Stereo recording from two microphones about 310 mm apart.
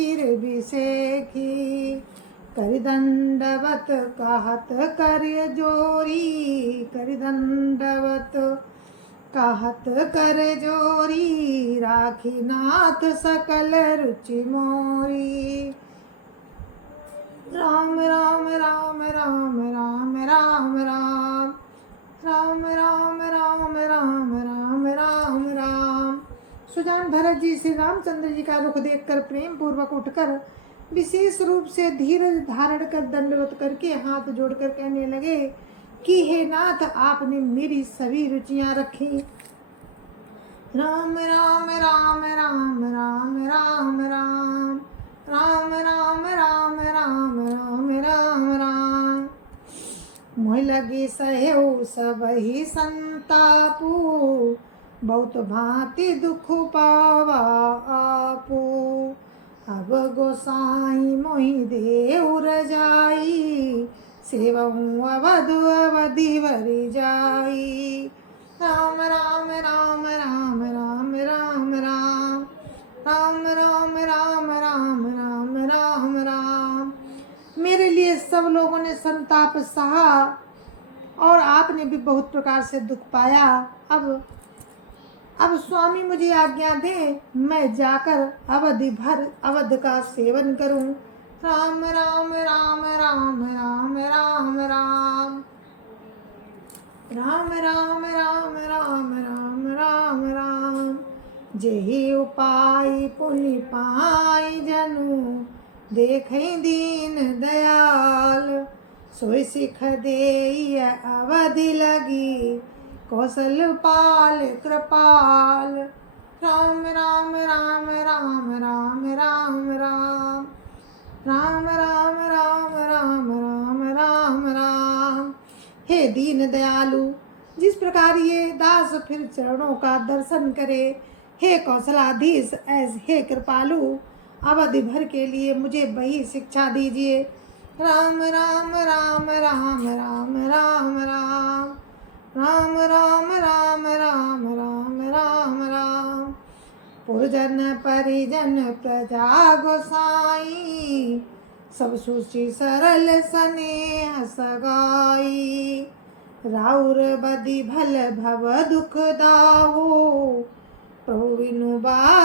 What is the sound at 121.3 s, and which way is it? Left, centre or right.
Female singing, centre.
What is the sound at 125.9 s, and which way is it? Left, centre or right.
A woman's voice, right.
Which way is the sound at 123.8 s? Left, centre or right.
Right.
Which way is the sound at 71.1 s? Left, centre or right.
Right.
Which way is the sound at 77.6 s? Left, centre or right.
Centre.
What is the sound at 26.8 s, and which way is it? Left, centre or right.
A woman's voice, centre.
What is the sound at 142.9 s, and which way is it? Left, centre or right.
Music, right.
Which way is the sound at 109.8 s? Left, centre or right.
Right.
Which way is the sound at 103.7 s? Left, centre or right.
Right.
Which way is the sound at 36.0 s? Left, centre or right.
Right.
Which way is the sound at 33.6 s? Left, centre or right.
Right.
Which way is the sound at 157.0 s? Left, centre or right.
Right.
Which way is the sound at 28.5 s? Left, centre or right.
Right.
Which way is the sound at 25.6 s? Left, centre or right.
Right.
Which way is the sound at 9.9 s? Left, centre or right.
Right.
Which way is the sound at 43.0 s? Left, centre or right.
Right.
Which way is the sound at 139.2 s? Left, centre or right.
Centre.